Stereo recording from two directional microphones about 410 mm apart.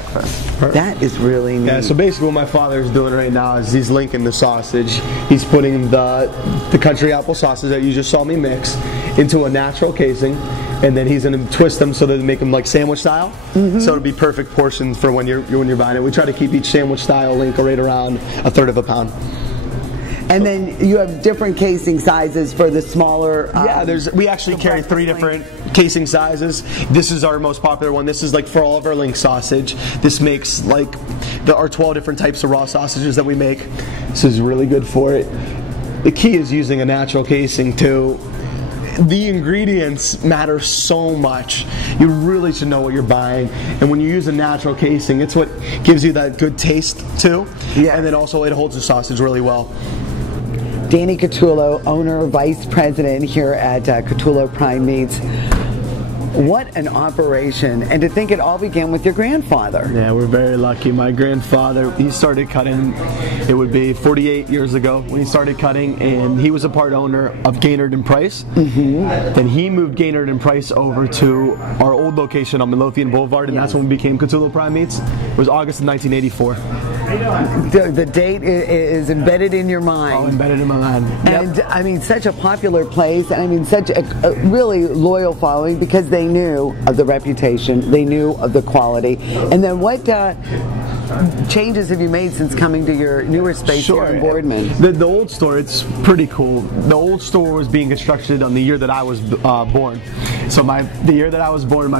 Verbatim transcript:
That is really neat. Yeah, so basically what my father's doing right now is he's linking the sausage. He's putting the the country apple sausage that you just saw me mix into a natural casing, and then he's going to twist them so that they make them like sandwich style. Mm-hmm. So it'll be perfect portions for when you're when you're buying it. We try to keep each sandwich style link right around a third of a pound. And then you have different casing sizes for the smaller. Um, yeah, there's. We actually carry three different casing sizes. This is our most popular one. This is like for all of our link sausage. This makes like there are twelve different types of raw sausages that we make. This is really good for it. The key is using a natural casing too. The ingredients matter so much. You really should know what you're buying, and when you use a natural casing, it's what gives you that good taste too. Yeah, and then also it holds the sausage really well. Danny Catullo, owner, vice president here at uh, Catullo Prime Meats. What an operation, and to think it all began with your grandfather. Yeah, we're very lucky. My grandfather, he started cutting, it would be forty-eight years ago when he started cutting, and he was a part owner of Gaynard and Price. Mm-hmm. Then he moved Gaynard and Price over to our old location on Midlothian Boulevard, and yes. that's when we became Catullo Prime Meats. It was August of nineteen eighty-four. The, the date is embedded in your mind. Oh, embedded in my mind. And yep. I mean, such a popular place, and I mean, such a, a really loyal following because they knew of the reputation, they knew of the quality. And then what uh, changes have you made since coming to your newer space sure. here in Boardman? The, the old store, it's pretty cool. The old store was being constructed on the year that I was uh, born. So my the year that I was born, my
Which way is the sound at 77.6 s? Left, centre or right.
Left.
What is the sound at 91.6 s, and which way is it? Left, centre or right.
Speech, left.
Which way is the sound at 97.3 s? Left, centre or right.
Right.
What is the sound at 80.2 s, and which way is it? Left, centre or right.
Speech, right.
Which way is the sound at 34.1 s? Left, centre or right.
Left.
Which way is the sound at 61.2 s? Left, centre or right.
Right.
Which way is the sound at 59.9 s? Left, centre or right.
Right.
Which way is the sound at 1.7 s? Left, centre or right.
Left.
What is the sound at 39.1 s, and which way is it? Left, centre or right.
Speech, left.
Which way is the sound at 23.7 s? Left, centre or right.
Left.